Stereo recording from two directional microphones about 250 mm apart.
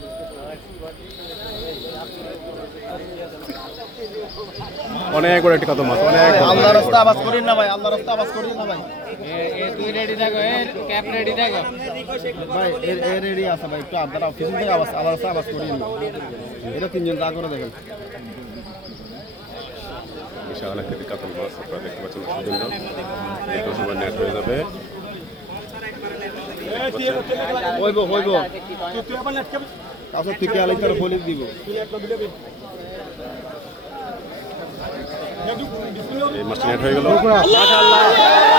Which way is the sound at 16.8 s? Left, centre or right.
Left.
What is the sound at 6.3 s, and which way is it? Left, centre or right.
A man's voice, left.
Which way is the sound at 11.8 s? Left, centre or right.
Right.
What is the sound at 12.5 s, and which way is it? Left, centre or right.
A man's voice, left.